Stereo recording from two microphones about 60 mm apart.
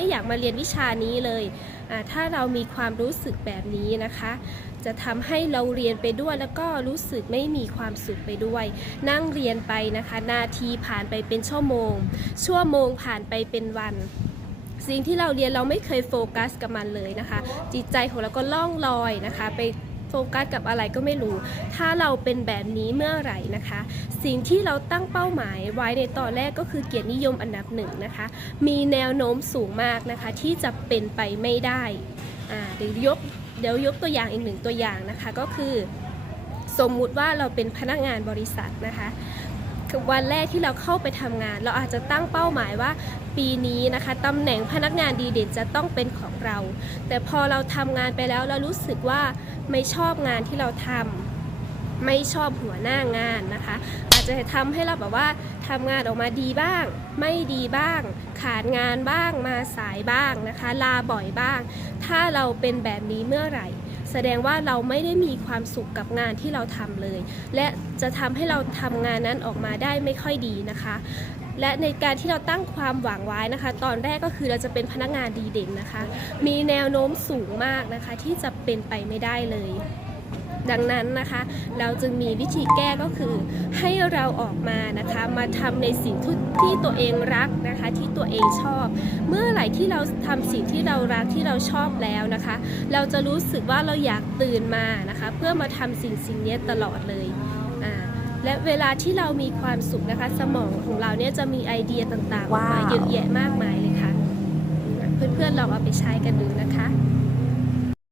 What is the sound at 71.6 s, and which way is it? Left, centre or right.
Speech, left.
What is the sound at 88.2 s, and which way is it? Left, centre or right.
A woman's voice, left.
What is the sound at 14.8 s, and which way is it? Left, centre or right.
A woman's voice, left.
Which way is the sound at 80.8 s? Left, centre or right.
Left.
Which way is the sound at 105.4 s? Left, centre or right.
Left.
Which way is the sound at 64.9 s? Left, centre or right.
Left.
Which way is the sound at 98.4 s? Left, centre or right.
Left.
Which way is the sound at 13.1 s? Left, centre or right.
Left.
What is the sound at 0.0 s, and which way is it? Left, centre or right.
A woman's voice, left.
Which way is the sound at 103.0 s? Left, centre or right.
Left.